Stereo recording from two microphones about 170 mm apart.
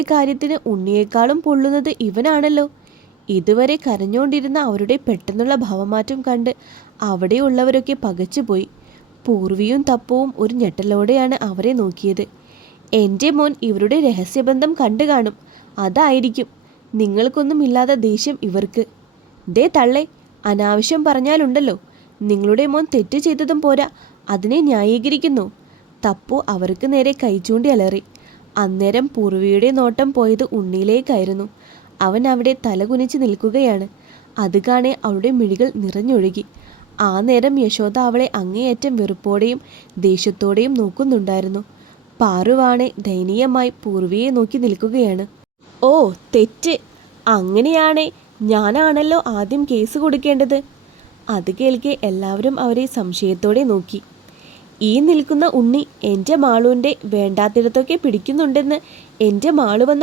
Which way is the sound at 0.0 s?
55° right (ahead or behind).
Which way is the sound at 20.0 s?
60° right (ahead or behind).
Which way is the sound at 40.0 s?
55° right (ahead or behind).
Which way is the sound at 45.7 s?
40° right (ahead or behind).